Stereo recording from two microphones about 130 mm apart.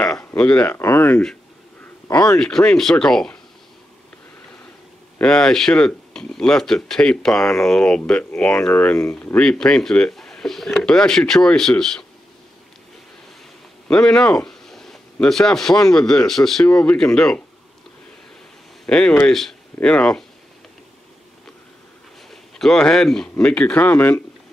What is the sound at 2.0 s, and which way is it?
Speech, 30° left (ahead or behind).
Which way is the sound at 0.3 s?
10° left (ahead or behind).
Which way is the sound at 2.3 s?
5° left (ahead or behind).